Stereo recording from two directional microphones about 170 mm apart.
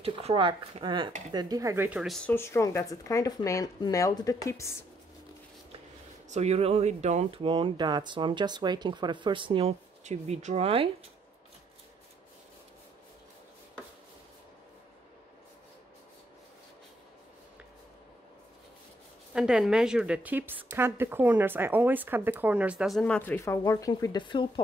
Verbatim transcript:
to crack. Uh, the dehydrator is so strong that it kind of melt the tips, so you really don't want that. So I'm just waiting for the first nail to be dry. And then measure the tips, cut the corners. I always cut the corners, doesn't matter if I'm working with the full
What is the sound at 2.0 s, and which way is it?
Speech, centre (ahead or behind).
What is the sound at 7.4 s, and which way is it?
Speech, 30° right (ahead or behind).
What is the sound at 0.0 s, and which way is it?
Speech, 35° right (ahead or behind).